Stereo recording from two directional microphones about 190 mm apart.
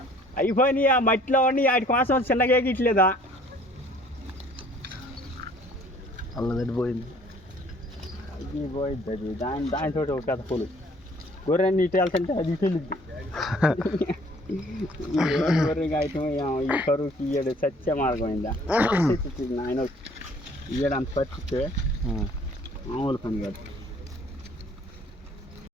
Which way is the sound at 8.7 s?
30° left (ahead or behind).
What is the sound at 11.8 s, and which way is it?
Speech, 50° left (ahead or behind).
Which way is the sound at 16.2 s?
25° left (ahead or behind).